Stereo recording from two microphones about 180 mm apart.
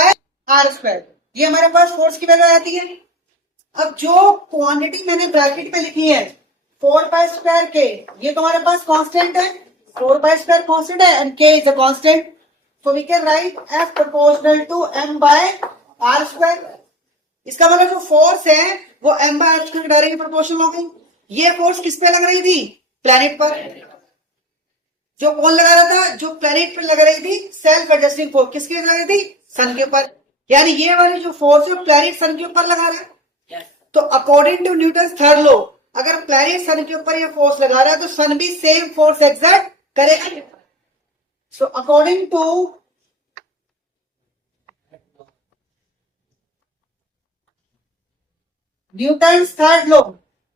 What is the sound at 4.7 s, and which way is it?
A woman's voice, 35° right (ahead or behind).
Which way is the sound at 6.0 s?
15° right (ahead or behind).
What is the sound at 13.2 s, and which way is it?
Speech, 10° right (ahead or behind).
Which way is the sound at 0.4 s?
55° right (ahead or behind).